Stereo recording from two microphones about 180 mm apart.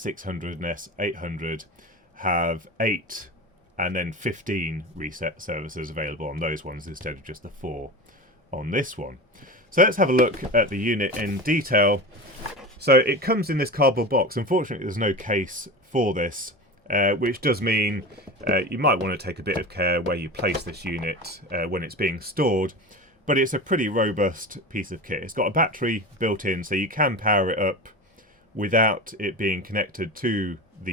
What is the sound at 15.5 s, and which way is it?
Speech, 45° right (ahead or behind).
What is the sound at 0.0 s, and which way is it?
Speech, 50° right (ahead or behind).